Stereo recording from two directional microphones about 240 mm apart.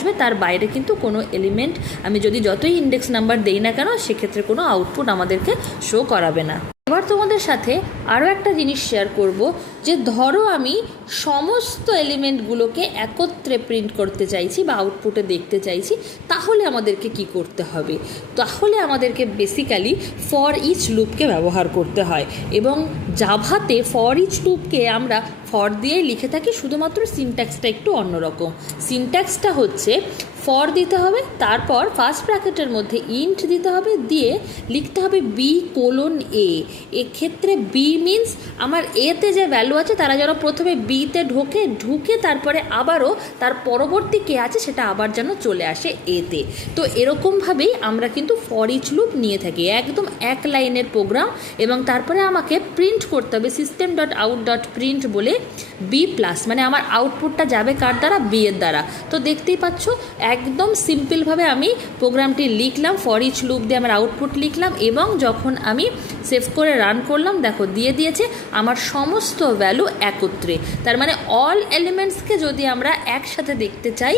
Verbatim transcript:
তার বাইরে কিন্তু কোনো এলিমেন্ট আমি যদি যতই ইন্ডেক্স নাম্বার দেই না কেন সেক্ষেত্রে কোনো আউটপুট আমাদেরকে শো করাবে না। এবার তোমাদের সাথে আরও একটা জিনিস শেয়ার করব, যে ধরো আমি সমস্ত এলিমেন্টগুলোকে একত্রে প্রিন্ট করতে চাইছি বা আউটপুটে দেখতে চাইছি, তাহলে আমাদেরকে কি করতে হবে? তাহলে আমাদেরকে বেসিক্যালি ফর ইচ লুপকে ব্যবহার করতে হয়, এবং জাভাতে ফর ইচ লুপকে আমরা ফর দিয়েই লিখে থাকি, শুধুমাত্র সিনট্যাক্সটা একটু অন্যরকম। সিনট্যাক্সটা হচ্ছে ফর দিতে হবে, তারপর ফার্স্ট ব্র্যাকেটের মধ্যে ইন্ট দিতে হবে, দিয়ে লিখতে হবে বি কোলন এ। এক্ষেত্রে বি মিনস আমার এতে যে ভ্যালু আছে তারা যেন প্রথমে বিতে ঢোকে, ঢুকে তারপরে আবারও তার পরবর্তী কে আছে সেটা আবার যেন চলে আসে এতে। তো এরকমভাবেই আমরা কিন্তু ফর ইচ লুপ নিয়ে থাকি, একদম এক লাইনের প্রোগ্রাম, এবং তারপরে আমাকে প্রিন্ট করতে হবে system dot out dot print বলে বি প্লাস, মানে আমার আউটপুটটা যাবে কার দ্বারা? বি এর দ্বারা। তো দেখতেই পাচ্ছ একদম সিম্পলভাবে আমি প্রোগ্রামটি লিখলাম, ফর ইচ লুপ দিয়ে আমার আউটপুট লিখলাম, এবং যখন আমি সেভ করে রান করলাম দেখো দিয়ে দিয়েছে আমার সমস্ত ভ্যালু একত্রে। তার মানে অল এলিমেন্টসকে যদি আমরা একসাথে দেখতে চাই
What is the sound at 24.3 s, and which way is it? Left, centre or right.
A woman's voice, centre.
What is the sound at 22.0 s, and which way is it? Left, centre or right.
A woman's voice, right.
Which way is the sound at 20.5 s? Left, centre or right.
Centre.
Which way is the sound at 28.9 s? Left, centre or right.
Centre.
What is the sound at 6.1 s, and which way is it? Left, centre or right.
A woman's voice, right.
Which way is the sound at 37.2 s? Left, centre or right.
Centre.